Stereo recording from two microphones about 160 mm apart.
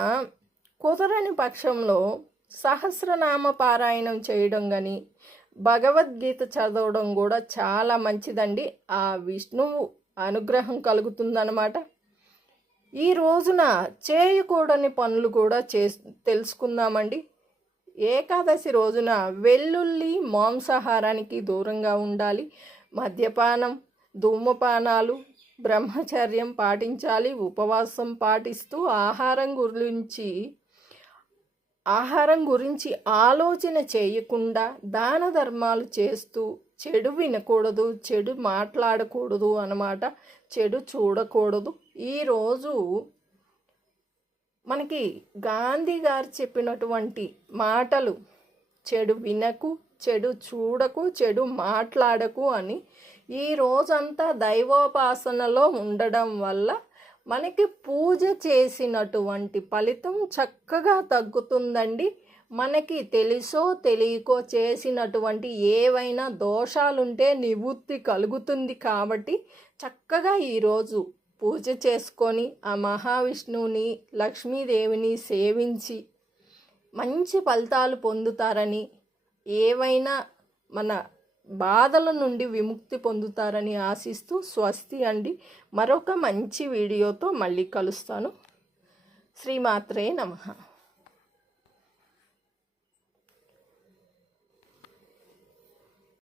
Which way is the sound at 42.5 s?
Centre (ahead or behind).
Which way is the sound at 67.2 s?
20° left (ahead or behind).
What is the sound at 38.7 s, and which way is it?
Speech, 10° right (ahead or behind).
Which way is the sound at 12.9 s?
10° right (ahead or behind).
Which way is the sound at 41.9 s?
20° left (ahead or behind).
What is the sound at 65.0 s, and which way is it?
Speech, 5° right (ahead or behind).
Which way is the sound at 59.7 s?
10° left (ahead or behind).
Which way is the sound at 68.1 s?
5° right (ahead or behind).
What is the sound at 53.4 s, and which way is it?
Speech, 20° left (ahead or behind).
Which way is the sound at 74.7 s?
20° left (ahead or behind).